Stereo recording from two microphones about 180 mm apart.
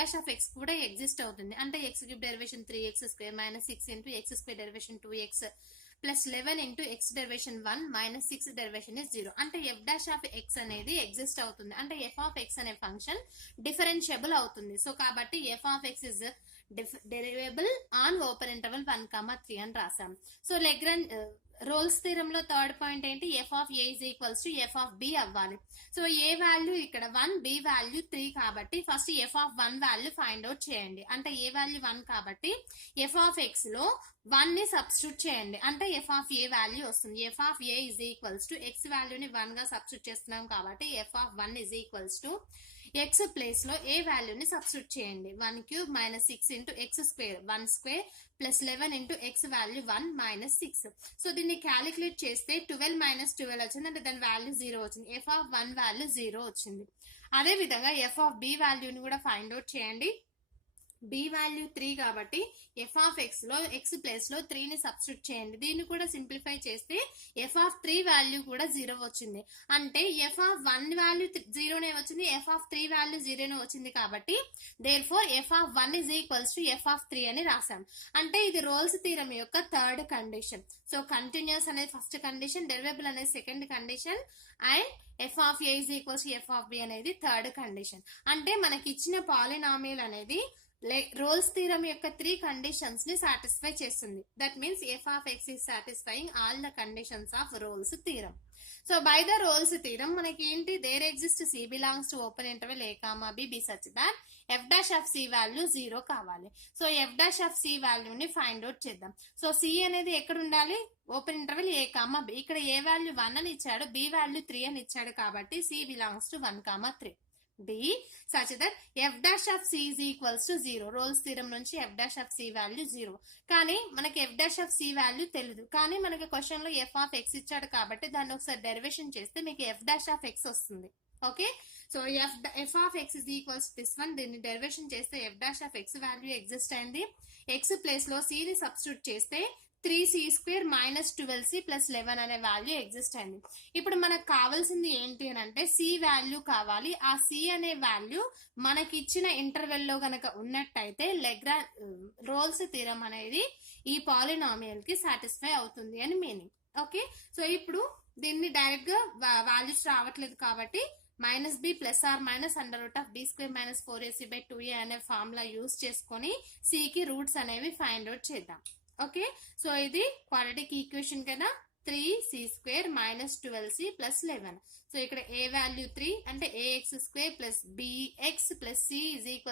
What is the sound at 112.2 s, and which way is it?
A woman's voice, 45° left (ahead or behind).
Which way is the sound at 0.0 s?
50° left (ahead or behind).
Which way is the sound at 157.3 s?
50° left (ahead or behind).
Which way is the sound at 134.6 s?
50° left (ahead or behind).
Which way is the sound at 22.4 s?
45° left (ahead or behind).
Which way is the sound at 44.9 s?
50° left (ahead or behind).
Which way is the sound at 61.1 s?
50° left (ahead or behind).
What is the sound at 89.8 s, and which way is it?
A woman's voice, 50° left (ahead or behind).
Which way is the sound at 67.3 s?
50° left (ahead or behind).